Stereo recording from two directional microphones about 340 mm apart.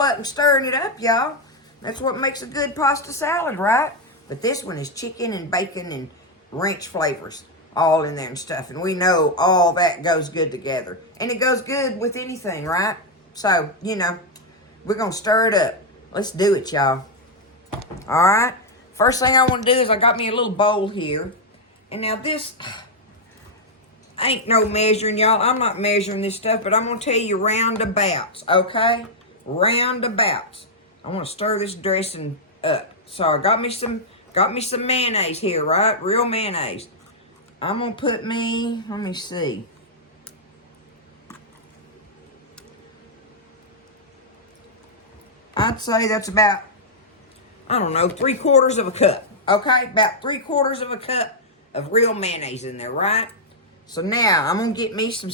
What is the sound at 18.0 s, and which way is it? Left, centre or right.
Speech, centre.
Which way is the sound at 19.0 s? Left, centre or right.
Centre.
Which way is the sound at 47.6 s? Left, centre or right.
Centre.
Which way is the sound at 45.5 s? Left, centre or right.
Centre.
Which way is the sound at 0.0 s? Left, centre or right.
Centre.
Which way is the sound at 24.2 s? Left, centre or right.
Centre.